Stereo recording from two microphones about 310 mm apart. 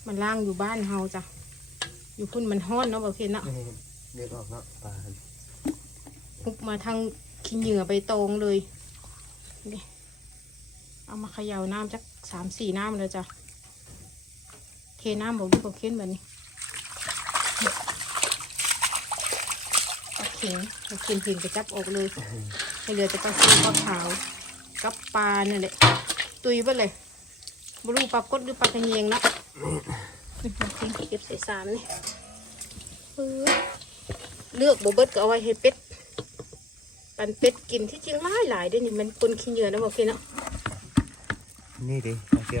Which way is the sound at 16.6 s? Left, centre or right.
Centre.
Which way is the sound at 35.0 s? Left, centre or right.
Centre.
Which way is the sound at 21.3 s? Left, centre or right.
Centre.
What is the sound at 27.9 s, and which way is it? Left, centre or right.
Speech, centre.